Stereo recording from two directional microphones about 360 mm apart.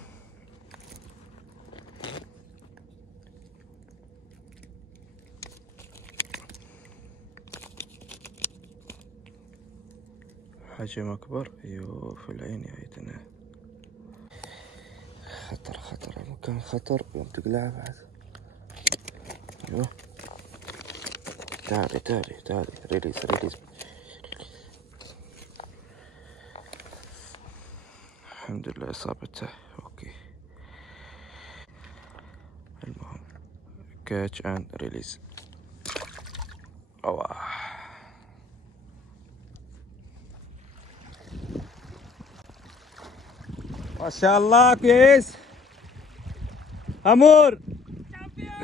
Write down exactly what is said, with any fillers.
حجم أكبر. أيوه في العين يا عيدنا. خطر خطر مكان خطر وتقلع بعد. أيوه تعالي تعالي تعالي ريليز ريليز. الحمد لله إصابته. أوكي المهم كاتش أند ريليز. أوه ما شاء الله كويس أمور.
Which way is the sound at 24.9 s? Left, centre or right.
Centre.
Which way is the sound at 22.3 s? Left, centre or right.
Centre.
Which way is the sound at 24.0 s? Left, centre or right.
Centre.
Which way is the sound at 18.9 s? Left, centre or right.
Left.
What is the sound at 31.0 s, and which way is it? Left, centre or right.
Vehicle, centre.